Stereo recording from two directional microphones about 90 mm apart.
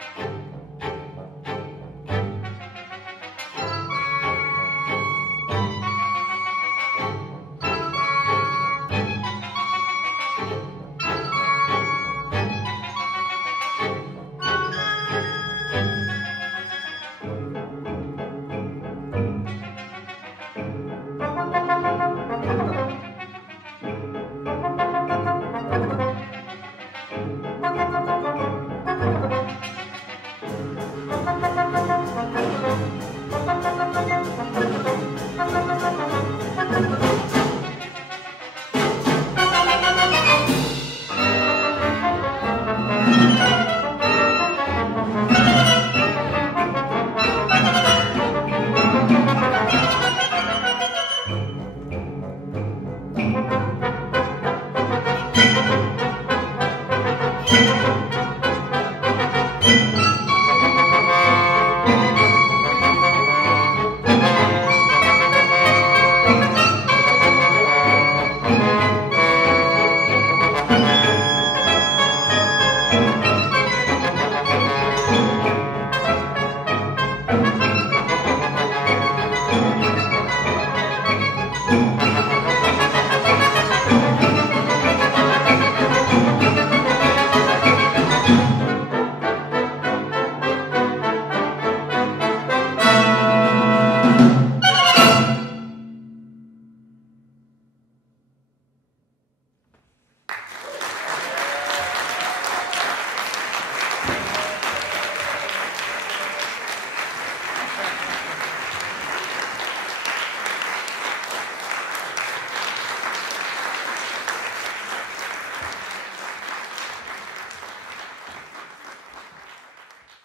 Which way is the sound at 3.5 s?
15° left (ahead or behind).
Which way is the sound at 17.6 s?
10° left (ahead or behind).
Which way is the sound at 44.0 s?
15° left (ahead or behind).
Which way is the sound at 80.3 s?
15° left (ahead or behind).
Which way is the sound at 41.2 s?
15° left (ahead or behind).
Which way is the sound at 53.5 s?
15° left (ahead or behind).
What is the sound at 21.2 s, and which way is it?
Brass instrument, 15° left (ahead or behind).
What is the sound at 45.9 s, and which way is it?
Music, 10° left (ahead or behind).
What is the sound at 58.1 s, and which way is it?
Brass instrument, 15° left (ahead or behind).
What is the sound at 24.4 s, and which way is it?
Brass instrument, 10° left (ahead or behind).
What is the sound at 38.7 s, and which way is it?
Music, 15° left (ahead or behind).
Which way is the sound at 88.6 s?
15° left (ahead or behind).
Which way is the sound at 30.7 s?
10° left (ahead or behind).